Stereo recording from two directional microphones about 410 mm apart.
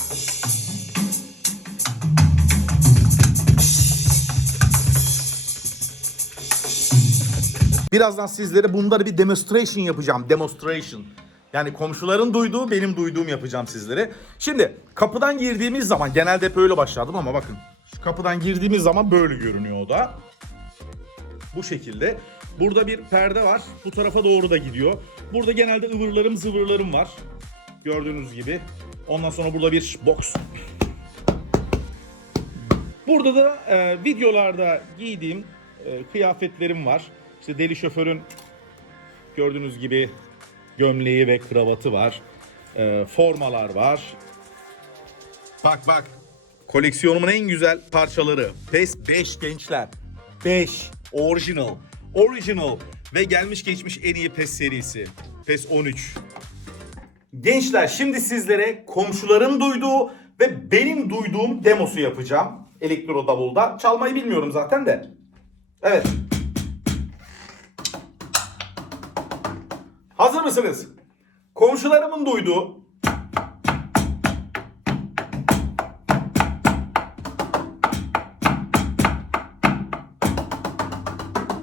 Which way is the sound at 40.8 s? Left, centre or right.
Centre.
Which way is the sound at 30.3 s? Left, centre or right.
Centre.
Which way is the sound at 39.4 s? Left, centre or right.
Centre.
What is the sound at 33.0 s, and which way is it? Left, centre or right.
A man's voice, centre.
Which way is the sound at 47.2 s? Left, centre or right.
Left.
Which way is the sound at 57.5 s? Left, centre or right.
Centre.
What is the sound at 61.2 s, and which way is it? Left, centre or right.
A man's voice, centre.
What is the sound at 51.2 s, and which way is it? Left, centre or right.
Speech, centre.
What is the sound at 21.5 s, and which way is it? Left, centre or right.
A man's voice, centre.